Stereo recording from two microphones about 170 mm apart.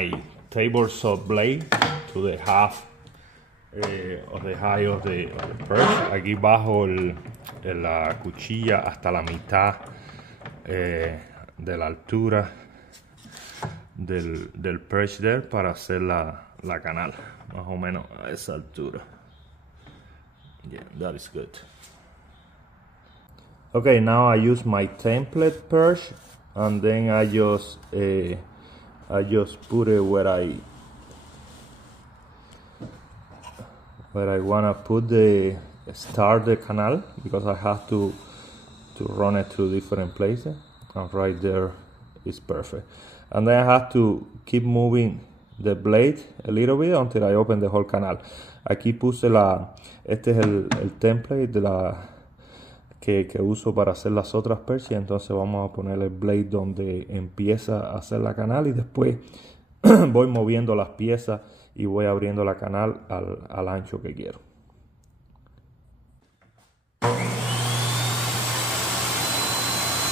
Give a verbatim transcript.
a table saw blade to the half uh, of the height of the, of the purse. Aquí bajo el, la cuchilla hasta la mitad eh, de la altura del, del perch there para hacer la, la canal, más o menos a esa altura. Yeah, that is good. Okay, now I use my template perch, and then I just uh, I just put it where I where I wanna put the start the canal, because I have to to run it to different places, and right there is perfect. And then I have to keep moving the blade a little bit until I open the whole canal. Aquí puse la, este es el, el template de la que, que uso para hacer las otras perchas. Entonces vamos a poner el blade donde empieza a hacer la canal, y después voy moviendo las piezas y voy abriendo la canal al, al ancho que quiero.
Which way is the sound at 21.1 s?
45° right (ahead or behind).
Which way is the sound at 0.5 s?
35° right (ahead or behind).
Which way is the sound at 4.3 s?
50° right (ahead or behind).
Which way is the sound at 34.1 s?
20° right (ahead or behind).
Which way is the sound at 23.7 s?
20° right (ahead or behind).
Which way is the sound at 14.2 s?
50° right (ahead or behind).